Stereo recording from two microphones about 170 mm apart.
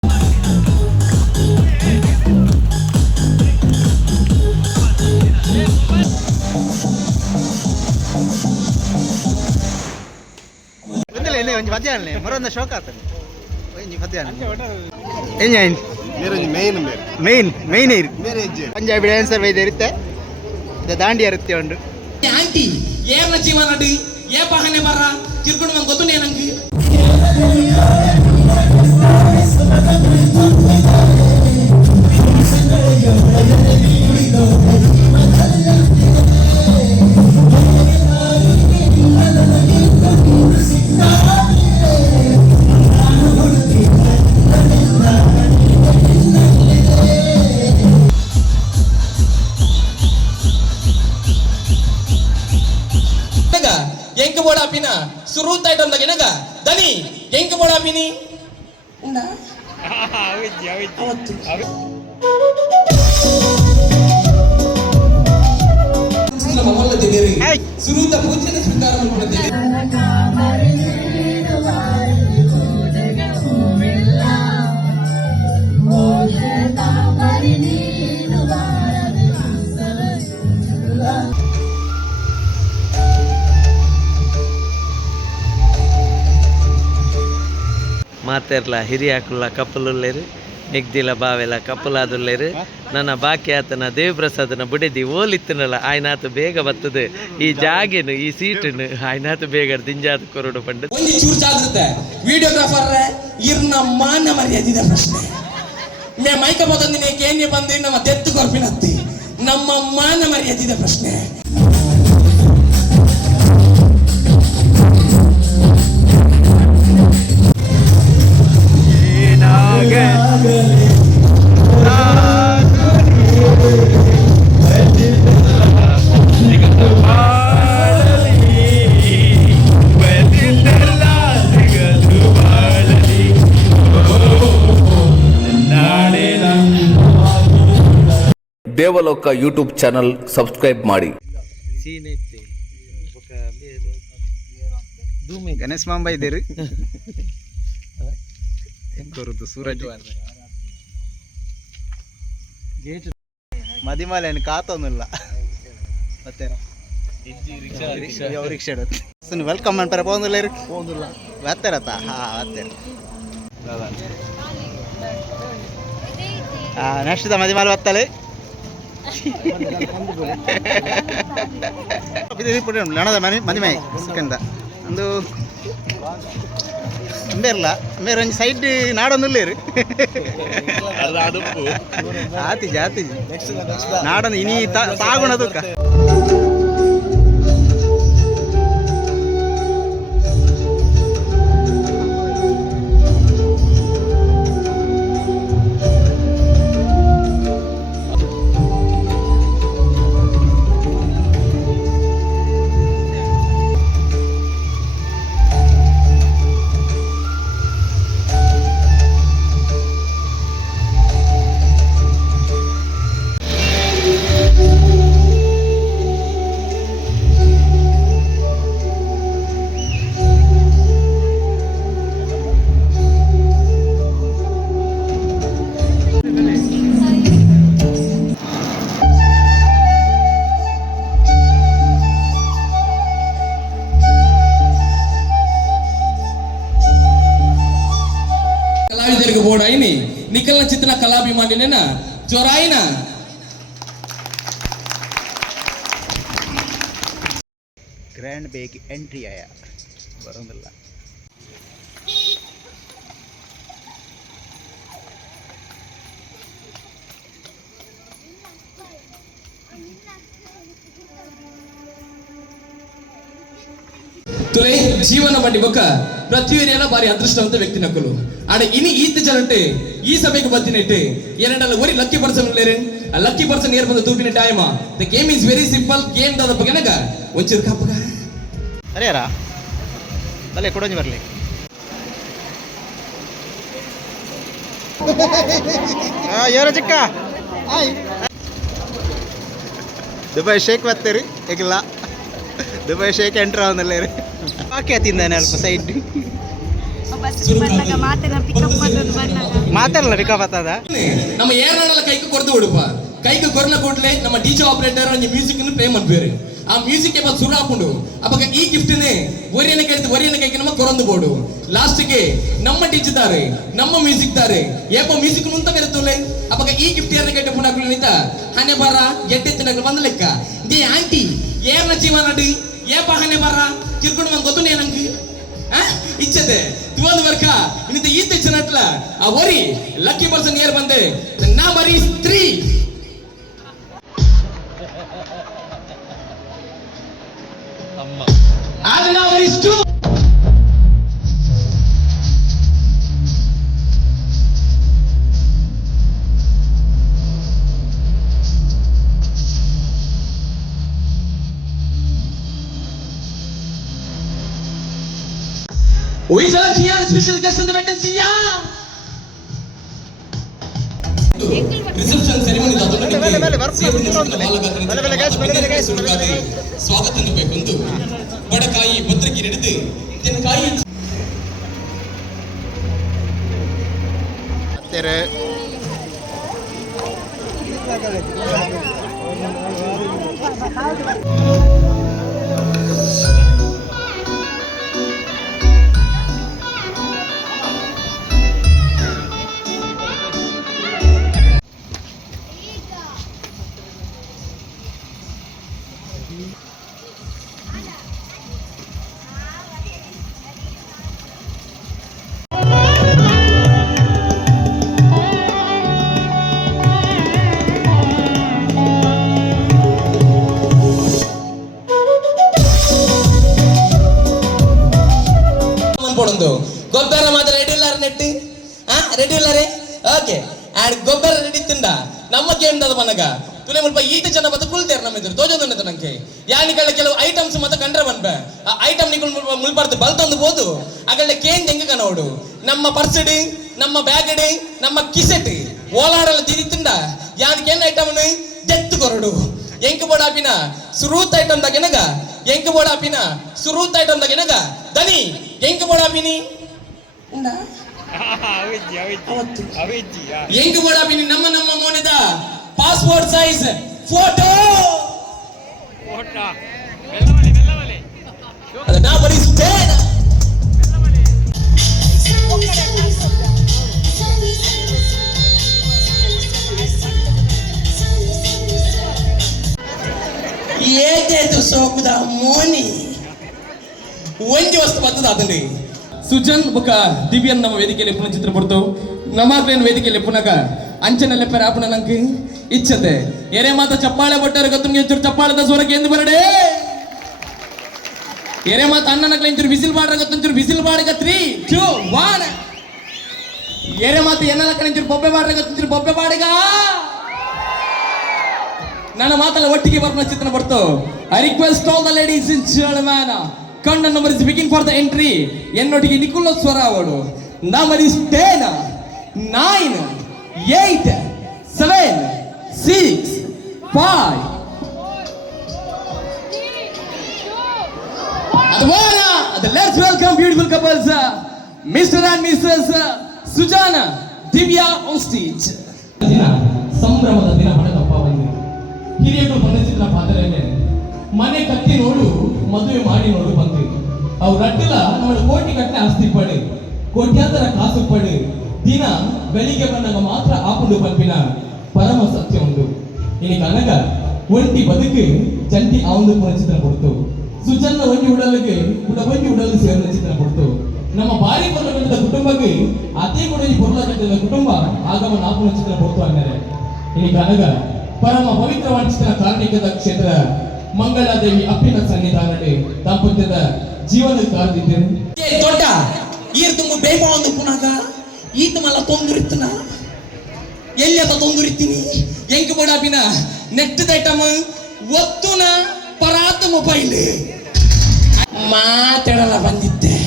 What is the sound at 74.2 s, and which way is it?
Music, 25° left (ahead or behind).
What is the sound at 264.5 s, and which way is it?
A man's voice, 55° right (ahead or behind).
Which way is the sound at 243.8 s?
20° left (ahead or behind).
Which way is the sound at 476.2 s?
30° right (ahead or behind).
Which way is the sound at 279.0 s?
5° left (ahead or behind).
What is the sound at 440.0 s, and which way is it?
A man's voice, 25° right (ahead or behind).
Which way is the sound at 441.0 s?
20° right (ahead or behind).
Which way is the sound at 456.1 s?
45° left (ahead or behind).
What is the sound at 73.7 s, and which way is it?
Music, 10° left (ahead or behind).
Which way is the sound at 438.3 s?
20° right (ahead or behind).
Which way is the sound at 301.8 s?
60° right (ahead or behind).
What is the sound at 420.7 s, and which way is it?
A man's voice, 25° right (ahead or behind).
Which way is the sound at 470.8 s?
60° right (ahead or behind).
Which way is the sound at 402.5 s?
35° right (ahead or behind).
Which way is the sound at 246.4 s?
Centre (ahead or behind).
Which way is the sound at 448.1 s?
50° left (ahead or behind).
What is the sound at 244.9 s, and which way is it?
Applause, 5° left (ahead or behind).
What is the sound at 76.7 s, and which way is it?
Music, 25° left (ahead or behind).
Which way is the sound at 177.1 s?
Centre (ahead or behind).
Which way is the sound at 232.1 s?
55° right (ahead or behind).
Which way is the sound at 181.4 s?
10° left (ahead or behind).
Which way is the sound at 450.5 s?
60° right (ahead or behind).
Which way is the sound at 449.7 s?
65° left (ahead or behind).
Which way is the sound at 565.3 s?
55° right (ahead or behind).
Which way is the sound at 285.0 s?
15° left (ahead or behind).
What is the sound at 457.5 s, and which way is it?
Music, 40° left (ahead or behind).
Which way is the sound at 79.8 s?
10° left (ahead or behind).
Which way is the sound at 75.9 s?
25° left (ahead or behind).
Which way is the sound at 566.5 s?
60° right (ahead or behind).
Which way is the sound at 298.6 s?
10° left (ahead or behind).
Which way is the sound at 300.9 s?
60° right (ahead or behind).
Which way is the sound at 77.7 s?
25° right (ahead or behind).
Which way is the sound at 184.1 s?
10° left (ahead or behind).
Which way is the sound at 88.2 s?
Centre (ahead or behind).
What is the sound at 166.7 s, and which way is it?
Speech, 5° left (ahead or behind).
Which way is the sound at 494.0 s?
20° right (ahead or behind).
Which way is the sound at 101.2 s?
60° right (ahead or behind).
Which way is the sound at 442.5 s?
20° right (ahead or behind).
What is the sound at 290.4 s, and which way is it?
Speech, centre (ahead or behind).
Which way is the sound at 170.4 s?
10° left (ahead or behind).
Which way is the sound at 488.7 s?
25° right (ahead or behind).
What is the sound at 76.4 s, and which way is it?
Music, 10° left (ahead or behind).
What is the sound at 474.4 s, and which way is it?
A woman's voice, 60° right (ahead or behind).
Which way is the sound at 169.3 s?
5° left (ahead or behind).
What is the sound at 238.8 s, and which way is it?
A man's voice, 60° right (ahead or behind).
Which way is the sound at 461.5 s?
40° right (ahead or behind).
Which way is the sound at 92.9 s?
Centre (ahead or behind).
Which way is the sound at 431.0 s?
20° right (ahead or behind).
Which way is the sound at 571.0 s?
60° right (ahead or behind).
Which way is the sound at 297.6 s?
Centre (ahead or behind).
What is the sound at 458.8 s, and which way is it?
Music, centre (ahead or behind).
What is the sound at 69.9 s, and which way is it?
Music, 25° left (ahead or behind).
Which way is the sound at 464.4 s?
40° right (ahead or behind).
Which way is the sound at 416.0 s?
25° right (ahead or behind).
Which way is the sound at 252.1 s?
80° left.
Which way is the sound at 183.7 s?
20° left (ahead or behind).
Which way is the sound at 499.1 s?
20° right (ahead or behind).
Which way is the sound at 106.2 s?
60° right (ahead or behind).